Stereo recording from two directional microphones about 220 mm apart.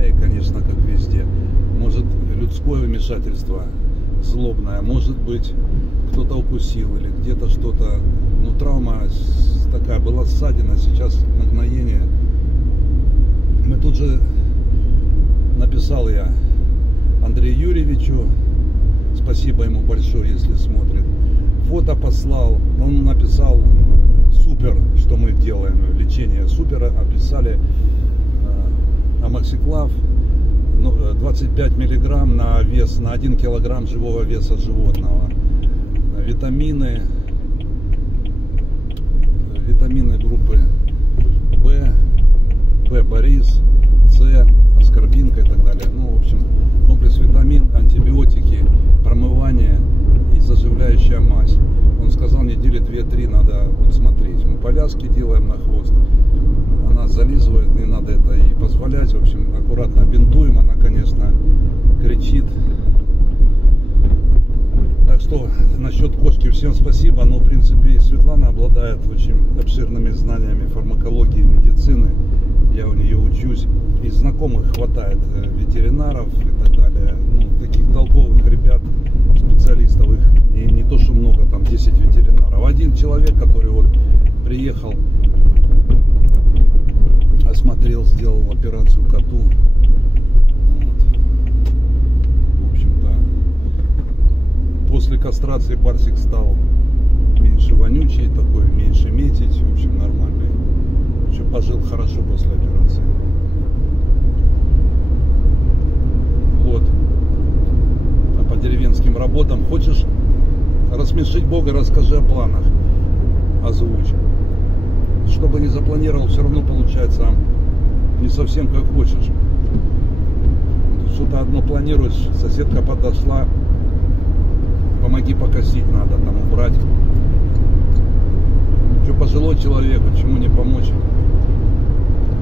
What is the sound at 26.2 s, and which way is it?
Vehicle, 25° right (ahead or behind).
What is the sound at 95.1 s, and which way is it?
Speech, 25° right (ahead or behind).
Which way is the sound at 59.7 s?
25° right (ahead or behind).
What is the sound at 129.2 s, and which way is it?
Speech, 30° right (ahead or behind).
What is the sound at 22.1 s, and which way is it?
Vehicle, 25° right (ahead or behind).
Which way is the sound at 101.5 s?
30° right (ahead or behind).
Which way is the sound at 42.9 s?
30° right (ahead or behind).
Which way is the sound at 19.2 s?
30° right (ahead or behind).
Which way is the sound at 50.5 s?
25° right (ahead or behind).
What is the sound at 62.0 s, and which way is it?
Vehicle, 25° right (ahead or behind).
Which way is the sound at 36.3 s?
30° right (ahead or behind).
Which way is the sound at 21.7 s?
30° right (ahead or behind).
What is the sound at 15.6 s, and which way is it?
Speech, 25° right (ahead or behind).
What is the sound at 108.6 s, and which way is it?
Speech, 25° right (ahead or behind).